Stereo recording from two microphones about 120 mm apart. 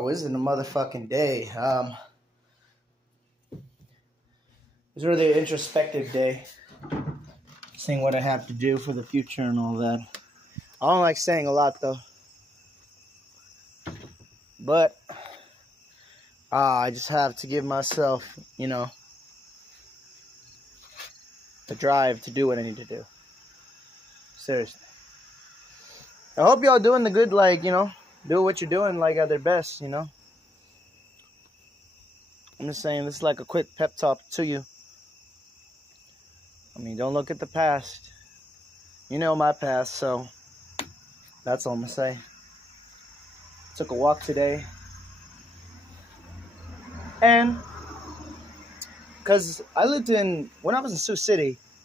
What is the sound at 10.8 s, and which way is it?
Speech, 20° right (ahead or behind).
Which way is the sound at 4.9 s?
45° right (ahead or behind).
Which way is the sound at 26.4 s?
40° right (ahead or behind).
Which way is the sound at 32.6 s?
35° right (ahead or behind).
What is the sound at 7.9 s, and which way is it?
Speech, 70° right (ahead or behind).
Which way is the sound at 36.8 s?
50° right (ahead or behind).